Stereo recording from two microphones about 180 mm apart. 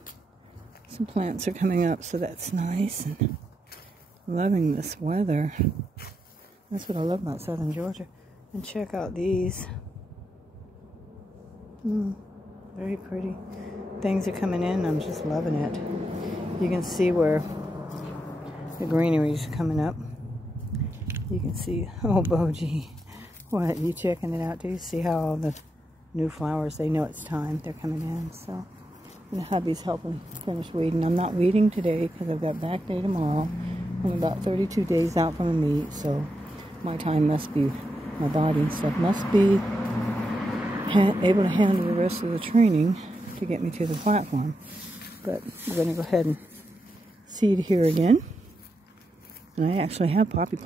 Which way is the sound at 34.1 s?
25° right (ahead or behind).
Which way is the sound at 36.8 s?
35° right (ahead or behind).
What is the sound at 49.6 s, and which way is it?
Speech, 35° right (ahead or behind).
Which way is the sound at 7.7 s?
5° right (ahead or behind).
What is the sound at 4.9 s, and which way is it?
Speech, 40° right (ahead or behind).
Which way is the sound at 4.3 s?
50° right (ahead or behind).